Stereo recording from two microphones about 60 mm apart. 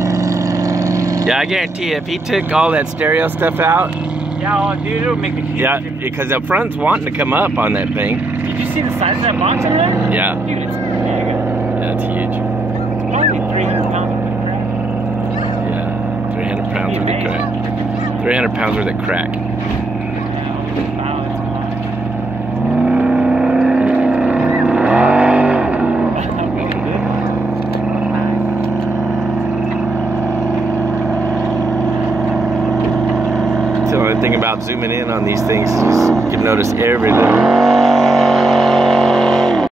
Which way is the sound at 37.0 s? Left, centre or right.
Right.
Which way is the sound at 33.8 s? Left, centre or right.
Right.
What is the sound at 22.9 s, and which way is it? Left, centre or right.
Vehicle, centre.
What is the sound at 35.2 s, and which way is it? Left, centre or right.
Speech, right.